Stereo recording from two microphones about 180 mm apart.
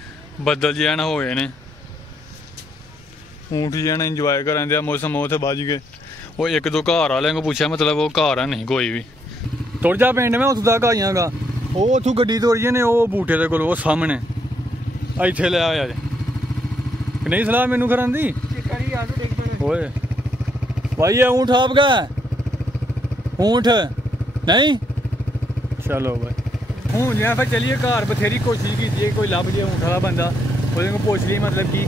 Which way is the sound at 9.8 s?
10° right (ahead or behind).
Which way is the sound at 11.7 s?
40° right (ahead or behind).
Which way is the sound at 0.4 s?
5° left (ahead or behind).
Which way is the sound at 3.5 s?
20° left (ahead or behind).